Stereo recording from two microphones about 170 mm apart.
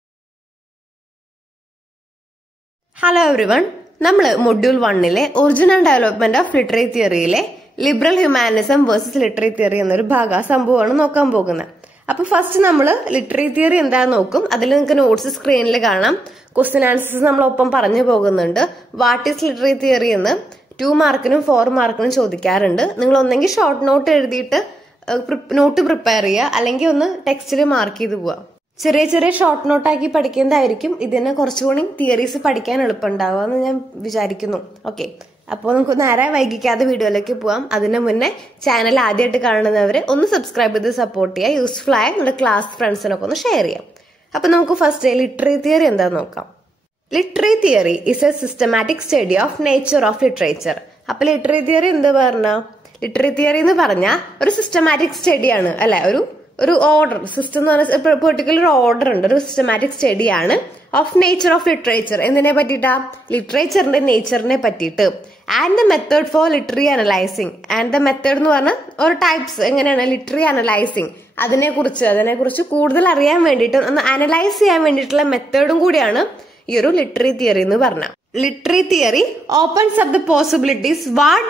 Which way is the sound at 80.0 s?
5° right (ahead or behind).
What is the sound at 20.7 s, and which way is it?
A woman's voice, centre (ahead or behind).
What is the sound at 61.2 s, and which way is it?
A woman's voice, 5° left (ahead or behind).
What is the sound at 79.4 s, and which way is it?
A woman's voice, 20° right (ahead or behind).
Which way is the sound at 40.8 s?
Centre (ahead or behind).